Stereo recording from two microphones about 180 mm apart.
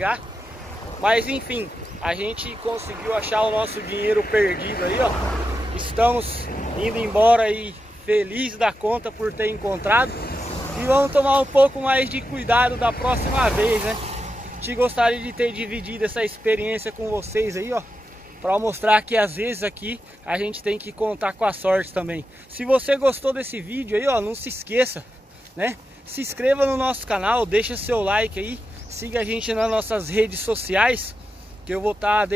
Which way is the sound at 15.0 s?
5° right (ahead or behind).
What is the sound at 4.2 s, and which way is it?
Speech, 60° left (ahead or behind).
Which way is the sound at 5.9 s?
10° right (ahead or behind).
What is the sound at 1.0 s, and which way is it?
Speech, 5° right (ahead or behind).